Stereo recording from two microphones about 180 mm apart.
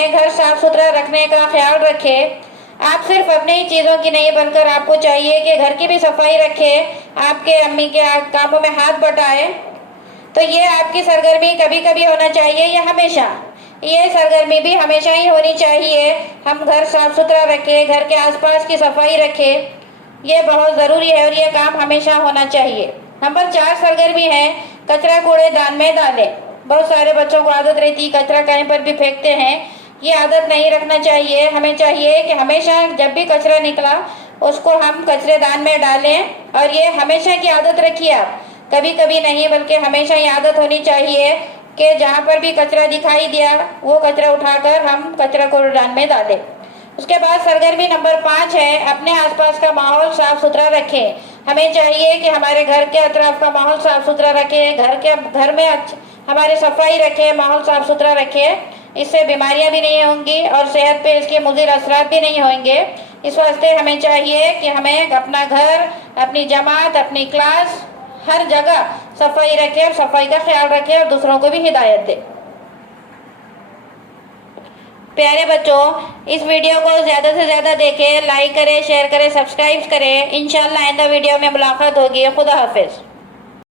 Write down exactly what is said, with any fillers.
घर साफ सुथरा रखने का ख्याल रखें। आप सिर्फ अपनी ही चीज़ों की नहीं बनकर आपको चाहिए कि घर की भी सफाई रखें, आपके अम्मी के कामों में हाथ बटाएं। तो ये आपकी सरगर्मी कभी कभी होना चाहिए या हमेशा? ये सरगर्मी भी हमेशा ही होनी चाहिए। हम घर साफ सुथरा रखें, घर के आसपास की सफाई रखें, ये बहुत ज़रूरी है और ये काम हमेशा होना चाहिए। नंबर चार सरगर्मी है कचरा कूड़ेदान में डालें। बहुत सारे बच्चों को आदत रहती है कचरा कहीं पर भी फेंकते हैं, ये आदत नहीं रखना चाहिए। हमें चाहिए कि हमेशा जब भी कचरा निकला उसको हम कचरेदान में डालें और ये हमेशा की आदत रखिए आप, कभी कभी नहीं बल्कि हमेशा ये आदत होनी चाहिए कि जहाँ पर भी कचरा दिखाई दिया वो कचरा उठाकर हम कचरा कूड़ेदान में डालें। उसके बाद सरगर्मी नंबर पाँच है अपने आसपास का माहौल साफ सुथरा रखें। हमें चाहिए कि हमारे घर के अतराफ का माहौल साफ सुथरा रखें, घर के घर में हमारे सफाई रखें, माहौल साफ सुथरा रखें। इससे बीमारियां भी नहीं होंगी और सेहत पे इसके मुज़िर असरात भी नहीं होंगे। इस वास्ते हमें चाहिए कि हमें अपना घर, अपनी जमात, अपनी क्लास, हर जगह सफाई रखें और सफाई का ख्याल रखें और दूसरों को भी हिदायत दें। प्यारे बच्चों, इस वीडियो को ज़्यादा से ज़्यादा देखें, लाइक करें, शेयर करें, सब्सक्राइब करें। इंशाअल्लाह आइंदा वीडियो में मुलाकात होगी। खुदा हाफिज़।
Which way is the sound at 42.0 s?
40° left (ahead or behind).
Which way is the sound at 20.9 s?
40° left (ahead or behind).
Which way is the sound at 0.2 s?
40° left (ahead or behind).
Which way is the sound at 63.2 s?
40° left (ahead or behind).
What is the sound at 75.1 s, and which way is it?
A woman's voice, 35° left (ahead or behind).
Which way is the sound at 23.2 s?
40° left (ahead or behind).